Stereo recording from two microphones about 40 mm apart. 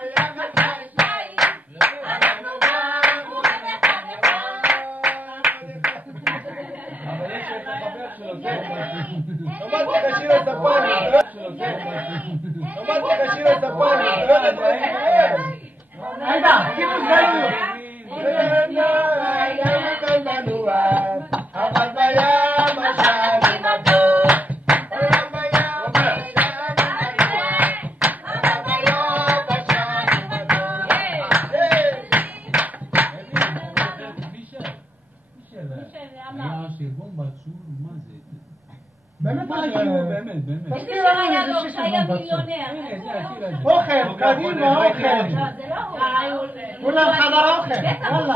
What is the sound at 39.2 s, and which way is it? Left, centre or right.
A man's voice, right.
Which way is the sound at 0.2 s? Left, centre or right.
Right.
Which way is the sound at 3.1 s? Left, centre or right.
Right.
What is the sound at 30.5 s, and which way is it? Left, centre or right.
Music, right.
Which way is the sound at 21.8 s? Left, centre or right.
Right.